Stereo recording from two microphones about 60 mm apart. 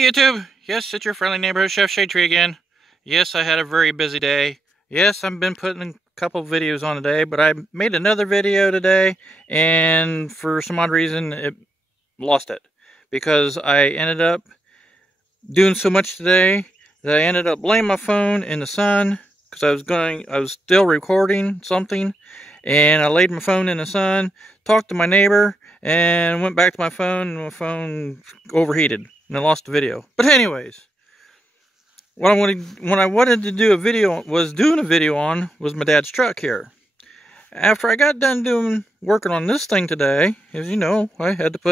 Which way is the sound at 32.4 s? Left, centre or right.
Centre.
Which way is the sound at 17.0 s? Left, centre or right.
Centre.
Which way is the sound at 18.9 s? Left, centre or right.
Left.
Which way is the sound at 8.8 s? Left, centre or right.
Centre.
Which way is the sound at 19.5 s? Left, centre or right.
Centre.